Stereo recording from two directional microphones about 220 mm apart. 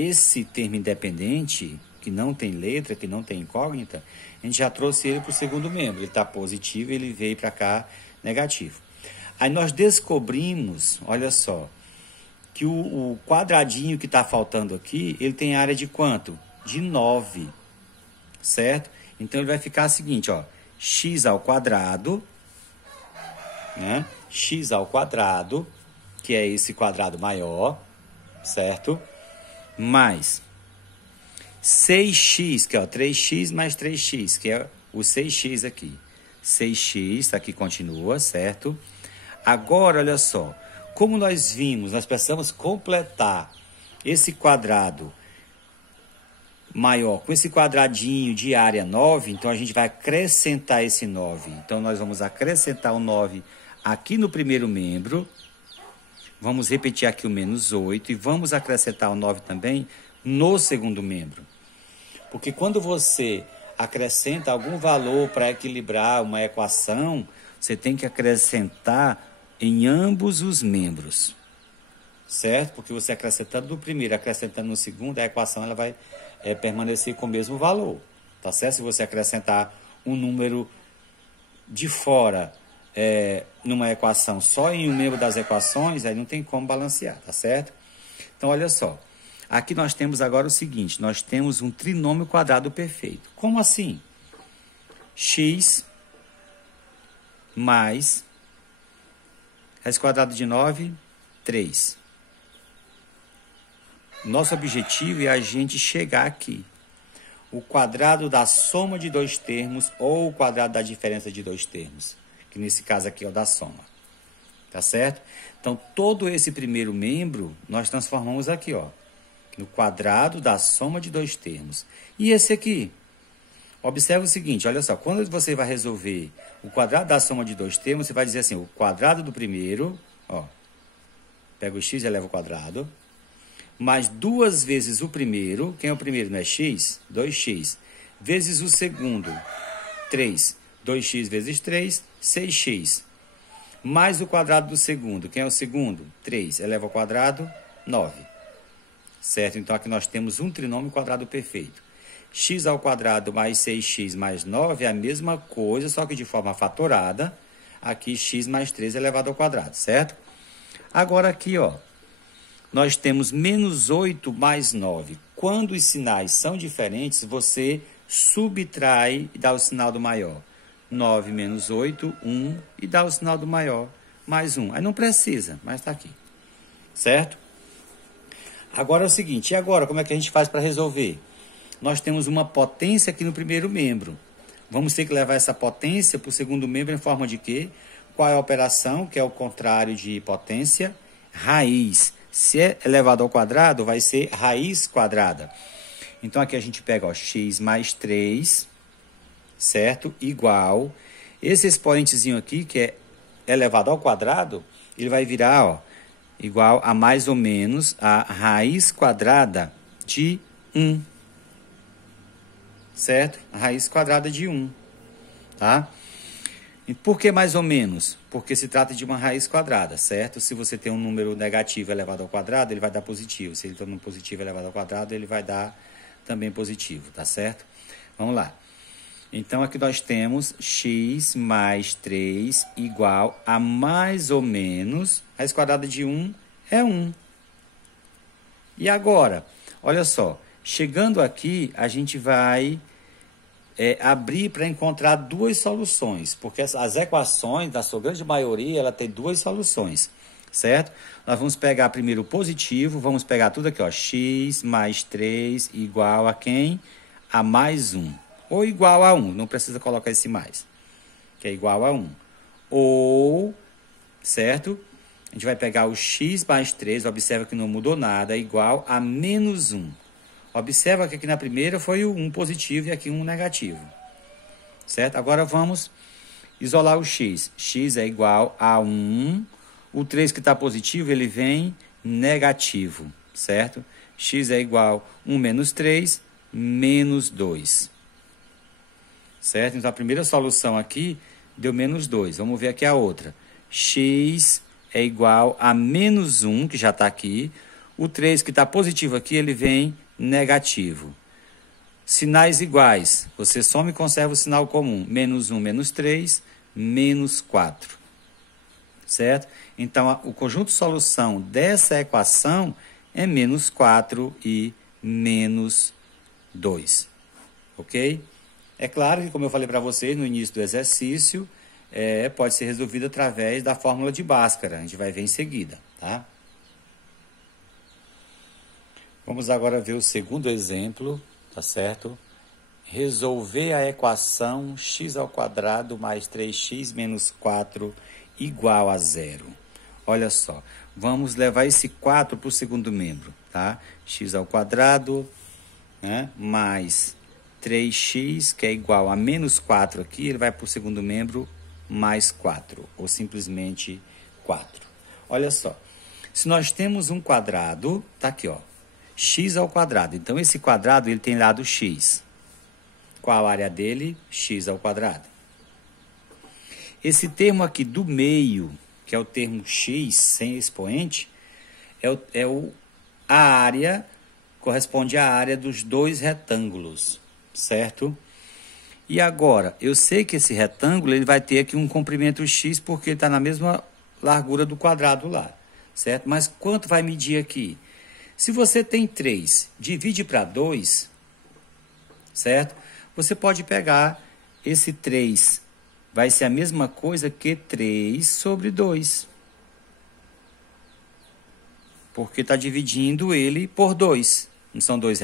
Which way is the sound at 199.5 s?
40° left (ahead or behind).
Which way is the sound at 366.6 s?
40° left (ahead or behind).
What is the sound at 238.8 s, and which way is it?
A man's voice, 40° left (ahead or behind).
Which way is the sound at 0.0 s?
40° left (ahead or behind).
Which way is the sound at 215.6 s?
45° left (ahead or behind).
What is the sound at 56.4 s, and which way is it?
Speech, 45° left (ahead or behind).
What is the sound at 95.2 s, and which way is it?
Speech, 45° left (ahead or behind).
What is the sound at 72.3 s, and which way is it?
Speech, 35° left (ahead or behind).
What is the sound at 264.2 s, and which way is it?
Speech, 45° left (ahead or behind).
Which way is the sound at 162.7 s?
50° left (ahead or behind).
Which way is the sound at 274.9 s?
45° left (ahead or behind).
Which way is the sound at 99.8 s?
45° left (ahead or behind).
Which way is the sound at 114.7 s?
40° left (ahead or behind).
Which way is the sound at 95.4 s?
45° left (ahead or behind).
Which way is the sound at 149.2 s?
40° left (ahead or behind).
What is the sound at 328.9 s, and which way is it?
Speech, 35° left (ahead or behind).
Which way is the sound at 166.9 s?
35° left (ahead or behind).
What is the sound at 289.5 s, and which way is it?
Speech, 45° left (ahead or behind).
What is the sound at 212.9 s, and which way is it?
Speech, 40° left (ahead or behind).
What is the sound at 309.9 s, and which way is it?
A man's voice, 45° left (ahead or behind).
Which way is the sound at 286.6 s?
50° left (ahead or behind).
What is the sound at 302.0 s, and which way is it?
Speech, 45° left (ahead or behind).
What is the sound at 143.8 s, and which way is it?
Speech, 40° left (ahead or behind).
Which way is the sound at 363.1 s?
40° left (ahead or behind).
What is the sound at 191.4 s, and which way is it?
Speech, 45° left (ahead or behind).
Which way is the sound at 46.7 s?
40° left (ahead or behind).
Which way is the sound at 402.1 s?
45° left (ahead or behind).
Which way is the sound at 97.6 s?
45° left (ahead or behind).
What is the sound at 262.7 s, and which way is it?
Mantra, 45° left (ahead or behind).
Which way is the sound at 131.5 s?
40° left (ahead or behind).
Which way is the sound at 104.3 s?
45° left (ahead or behind).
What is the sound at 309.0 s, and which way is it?
Speech, 45° left (ahead or behind).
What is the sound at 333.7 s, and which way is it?
Speech, 25° left (ahead or behind).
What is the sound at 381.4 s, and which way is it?
A man's voice, 45° left (ahead or behind).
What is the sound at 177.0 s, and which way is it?
Speech, 35° left (ahead or behind).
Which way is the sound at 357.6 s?
40° left (ahead or behind).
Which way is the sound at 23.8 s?
35° left (ahead or behind).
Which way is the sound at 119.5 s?
40° left (ahead or behind).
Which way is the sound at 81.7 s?
35° left (ahead or behind).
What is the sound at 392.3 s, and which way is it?
Speech, 40° left (ahead or behind).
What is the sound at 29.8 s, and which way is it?
Speech, 45° left (ahead or behind).